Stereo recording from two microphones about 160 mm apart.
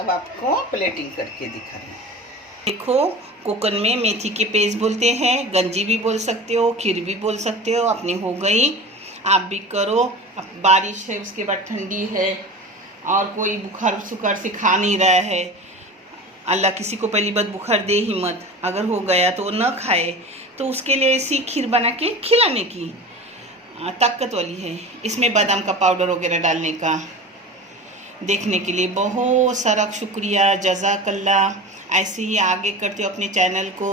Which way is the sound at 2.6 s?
40° right (ahead or behind).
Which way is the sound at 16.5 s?
45° right (ahead or behind).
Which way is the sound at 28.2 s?
45° right (ahead or behind).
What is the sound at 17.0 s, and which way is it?
A woman's voice, 45° right (ahead or behind).